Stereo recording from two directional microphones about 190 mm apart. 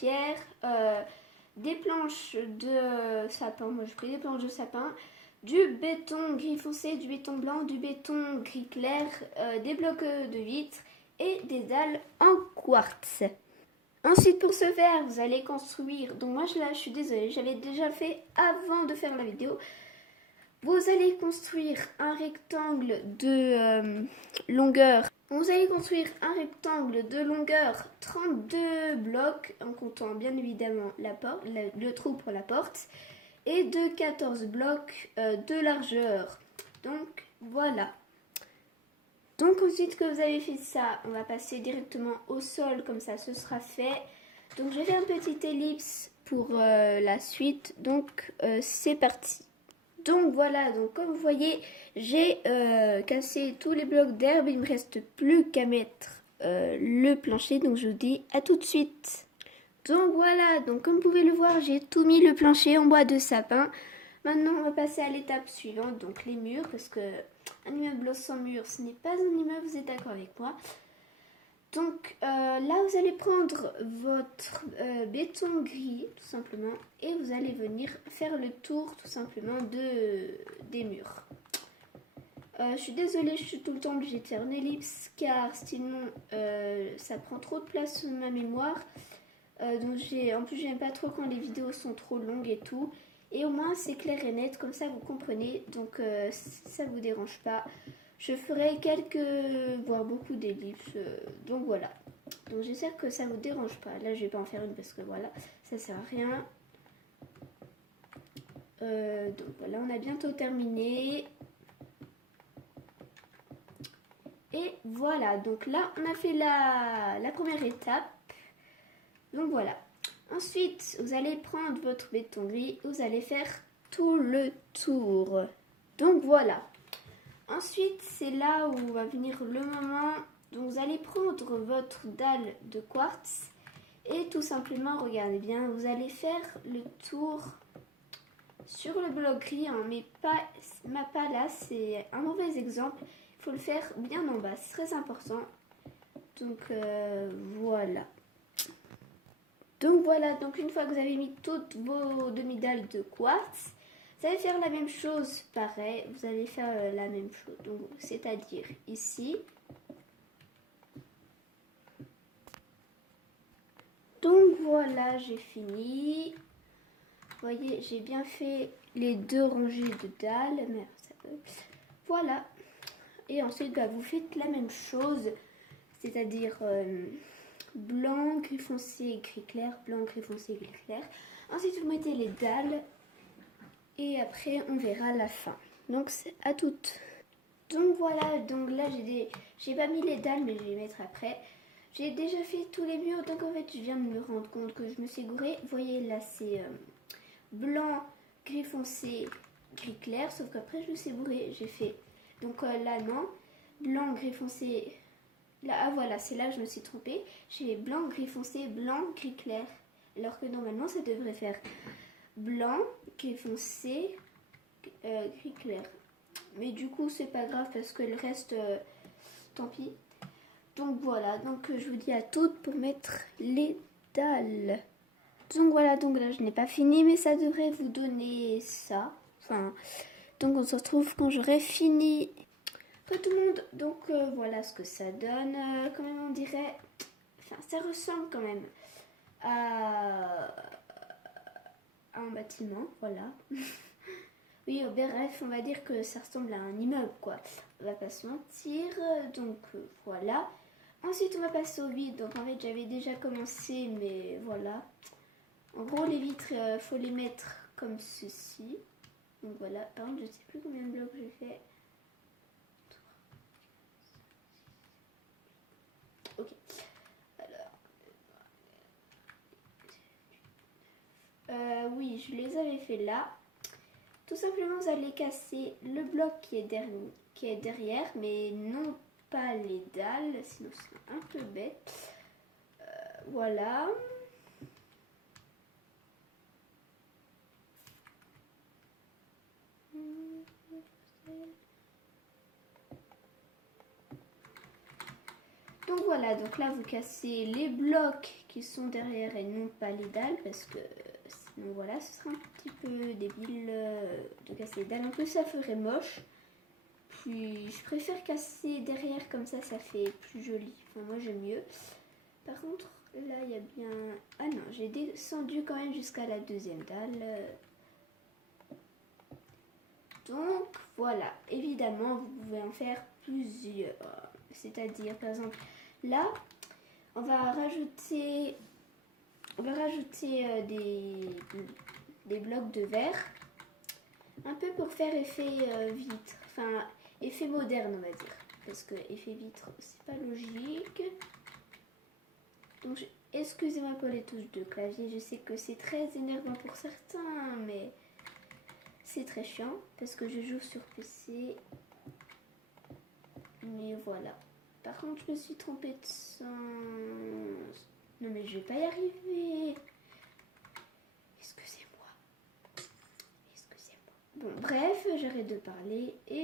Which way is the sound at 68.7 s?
40° left (ahead or behind).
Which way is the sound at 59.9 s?
50° left (ahead or behind).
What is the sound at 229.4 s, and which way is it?
A woman's voice, 50° left (ahead or behind).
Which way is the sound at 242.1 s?
45° left (ahead or behind).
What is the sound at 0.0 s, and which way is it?
A woman's voice, 35° left (ahead or behind).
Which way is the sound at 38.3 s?
45° left (ahead or behind).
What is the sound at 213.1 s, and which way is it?
Speech, 45° left (ahead or behind).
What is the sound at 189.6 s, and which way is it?
Speech, 45° left (ahead or behind).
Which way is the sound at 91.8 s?
50° left (ahead or behind).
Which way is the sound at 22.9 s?
50° left (ahead or behind).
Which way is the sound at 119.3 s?
45° left (ahead or behind).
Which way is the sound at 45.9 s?
50° left (ahead or behind).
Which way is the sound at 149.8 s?
45° left (ahead or behind).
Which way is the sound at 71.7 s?
35° left (ahead or behind).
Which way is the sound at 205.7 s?
45° left (ahead or behind).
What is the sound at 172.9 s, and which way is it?
Speech, 45° left (ahead or behind).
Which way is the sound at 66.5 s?
40° left (ahead or behind).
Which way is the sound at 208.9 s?
40° left (ahead or behind).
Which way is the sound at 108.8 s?
45° left (ahead or behind).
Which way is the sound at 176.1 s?
45° left (ahead or behind).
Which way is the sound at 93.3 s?
40° left (ahead or behind).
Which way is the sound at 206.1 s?
45° left (ahead or behind).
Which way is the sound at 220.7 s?
35° left (ahead or behind).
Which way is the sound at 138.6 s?
35° left (ahead or behind).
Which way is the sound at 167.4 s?
40° left (ahead or behind).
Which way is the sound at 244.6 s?
45° left (ahead or behind).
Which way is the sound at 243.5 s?
45° left (ahead or behind).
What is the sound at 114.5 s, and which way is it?
A woman's voice, 45° left (ahead or behind).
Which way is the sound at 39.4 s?
50° left (ahead or behind).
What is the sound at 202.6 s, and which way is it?
Speech, 45° left (ahead or behind).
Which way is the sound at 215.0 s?
45° left (ahead or behind).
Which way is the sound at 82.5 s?
45° left (ahead or behind).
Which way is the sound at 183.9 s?
50° left (ahead or behind).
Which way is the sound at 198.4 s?
45° left (ahead or behind).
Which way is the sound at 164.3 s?
45° left (ahead or behind).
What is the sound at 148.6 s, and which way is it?
Cat, 40° left (ahead or behind).